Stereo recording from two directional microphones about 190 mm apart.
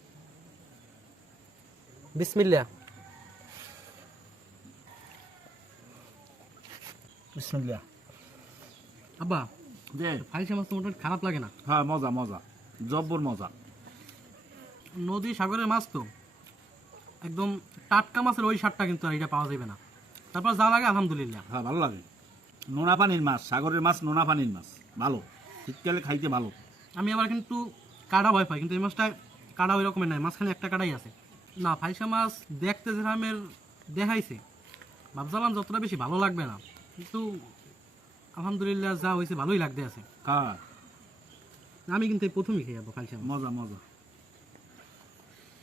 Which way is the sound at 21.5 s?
20° right (ahead or behind).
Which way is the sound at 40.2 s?
20° right (ahead or behind).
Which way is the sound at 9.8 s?
20° right (ahead or behind).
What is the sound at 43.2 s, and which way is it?
Speech, 20° right (ahead or behind).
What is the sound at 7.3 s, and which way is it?
A man's voice, 10° right (ahead or behind).